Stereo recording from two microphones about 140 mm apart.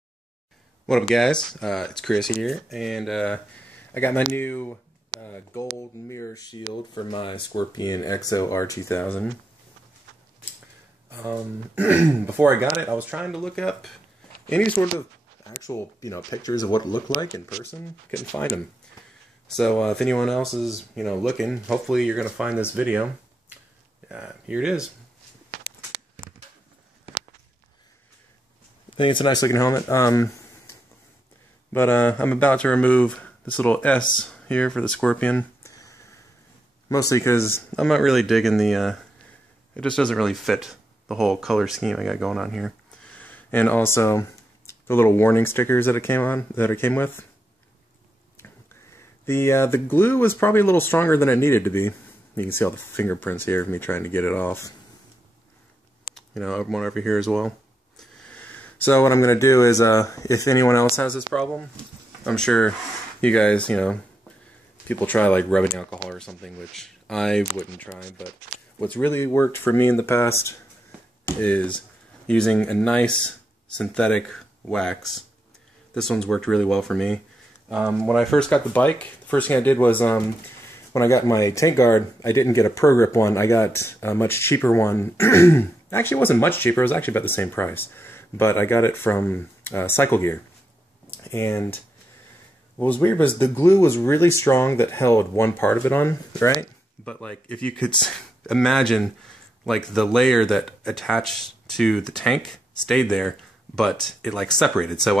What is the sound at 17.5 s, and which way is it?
Speech, 20° left (ahead or behind).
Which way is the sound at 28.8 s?
35° left (ahead or behind).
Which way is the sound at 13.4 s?
5° left (ahead or behind).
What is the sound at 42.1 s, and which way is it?
Speech, centre (ahead or behind).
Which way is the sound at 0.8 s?
5° left (ahead or behind).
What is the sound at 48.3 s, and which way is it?
Speech, 15° left (ahead or behind).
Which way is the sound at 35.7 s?
20° left (ahead or behind).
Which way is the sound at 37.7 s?
5° left (ahead or behind).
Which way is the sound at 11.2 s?
10° right (ahead or behind).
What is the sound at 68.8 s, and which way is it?
Speech, 15° left (ahead or behind).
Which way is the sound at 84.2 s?
15° left (ahead or behind).